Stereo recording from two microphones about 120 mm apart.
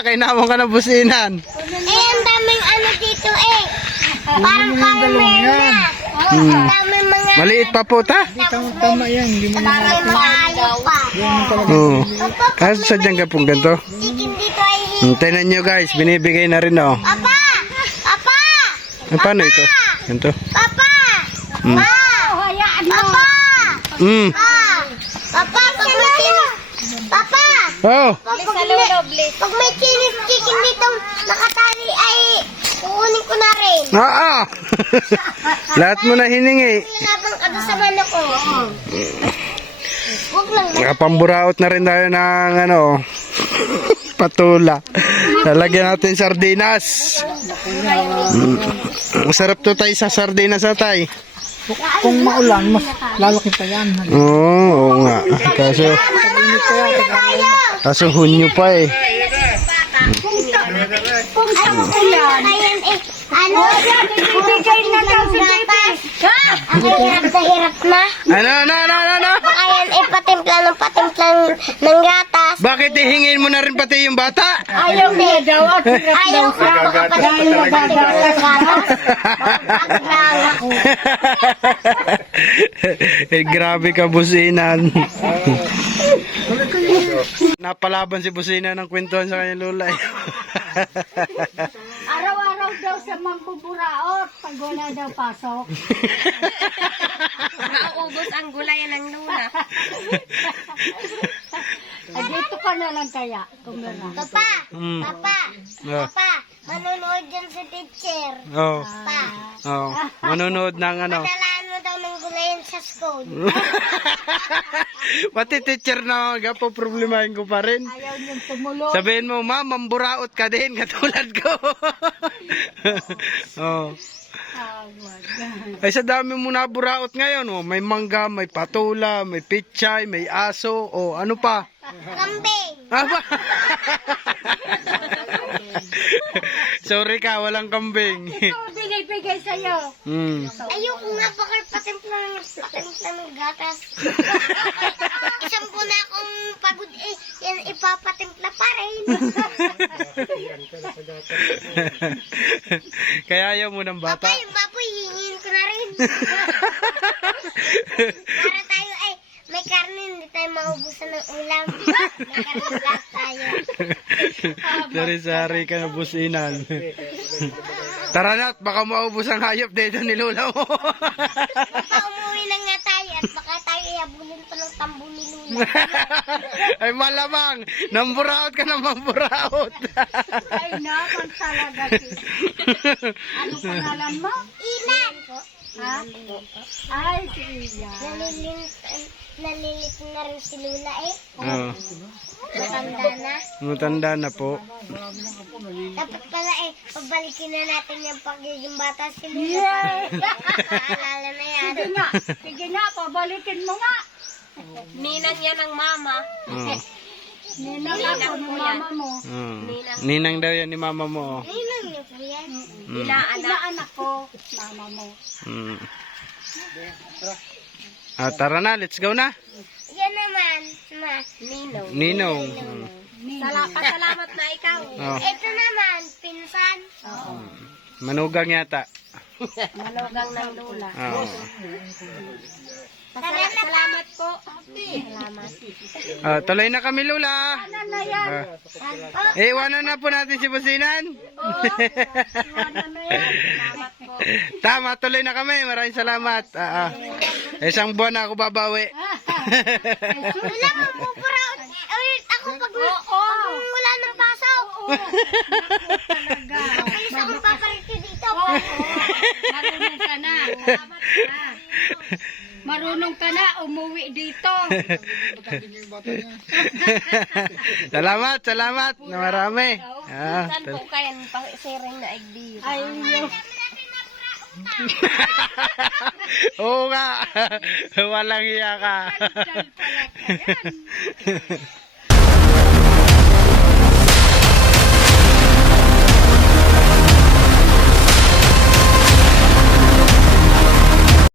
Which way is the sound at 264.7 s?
10° right (ahead or behind).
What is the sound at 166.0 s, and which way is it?
A man's voice, 50° right (ahead or behind).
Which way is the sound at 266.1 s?
25° right (ahead or behind).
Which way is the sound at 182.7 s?
5° right (ahead or behind).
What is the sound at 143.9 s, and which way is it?
Chuckle, 5° right (ahead or behind).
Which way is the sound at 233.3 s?
40° left (ahead or behind).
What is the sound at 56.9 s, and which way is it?
A child's voice, 20° right (ahead or behind).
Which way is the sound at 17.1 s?
55° left (ahead or behind).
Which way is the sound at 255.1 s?
40° right (ahead or behind).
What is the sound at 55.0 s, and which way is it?
Speech, 5° right (ahead or behind).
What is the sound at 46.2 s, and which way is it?
Speech, 20° right (ahead or behind).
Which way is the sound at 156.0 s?
25° right (ahead or behind).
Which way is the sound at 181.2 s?
5° right (ahead or behind).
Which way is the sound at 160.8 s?
80° right.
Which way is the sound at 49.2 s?
25° right (ahead or behind).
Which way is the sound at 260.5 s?
20° right (ahead or behind).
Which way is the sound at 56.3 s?
25° right (ahead or behind).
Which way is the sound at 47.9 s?
15° left (ahead or behind).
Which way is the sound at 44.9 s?
25° right (ahead or behind).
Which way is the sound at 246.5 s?
Centre (ahead or behind).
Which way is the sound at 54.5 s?
15° right (ahead or behind).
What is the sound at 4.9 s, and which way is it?
A child's voice, 50° right (ahead or behind).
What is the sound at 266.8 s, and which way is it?
A man's voice, 35° right (ahead or behind).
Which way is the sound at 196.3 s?
90° right.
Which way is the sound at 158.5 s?
85° right.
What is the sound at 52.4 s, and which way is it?
Speech, centre (ahead or behind).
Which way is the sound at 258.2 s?
20° right (ahead or behind).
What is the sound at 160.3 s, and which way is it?
A child's voice, 90° right.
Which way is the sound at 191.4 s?
Centre (ahead or behind).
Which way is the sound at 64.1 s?
15° right (ahead or behind).